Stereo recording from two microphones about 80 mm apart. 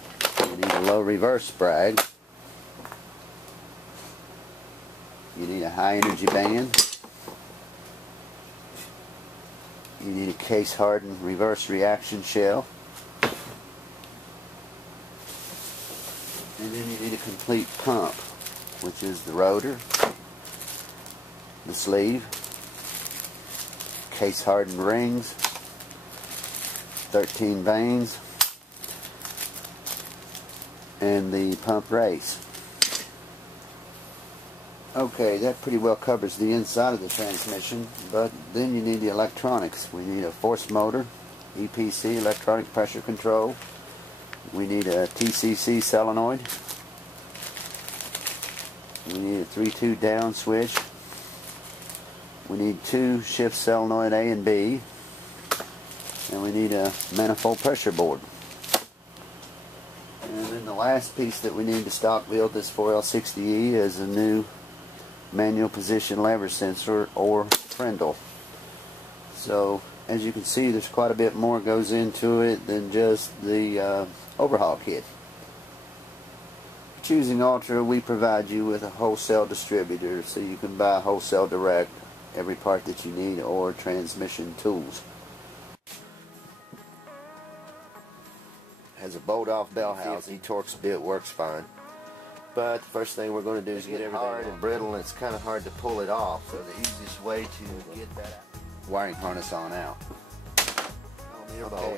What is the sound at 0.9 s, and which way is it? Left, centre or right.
Speech, left.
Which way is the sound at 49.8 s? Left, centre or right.
Left.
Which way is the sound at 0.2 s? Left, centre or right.
Centre.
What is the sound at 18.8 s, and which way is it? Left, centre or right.
Speech, left.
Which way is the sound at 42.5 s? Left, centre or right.
Left.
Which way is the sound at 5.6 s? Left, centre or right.
Left.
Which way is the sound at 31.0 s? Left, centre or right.
Left.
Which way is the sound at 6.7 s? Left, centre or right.
Centre.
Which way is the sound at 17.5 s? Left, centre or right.
Left.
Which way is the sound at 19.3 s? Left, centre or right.
Left.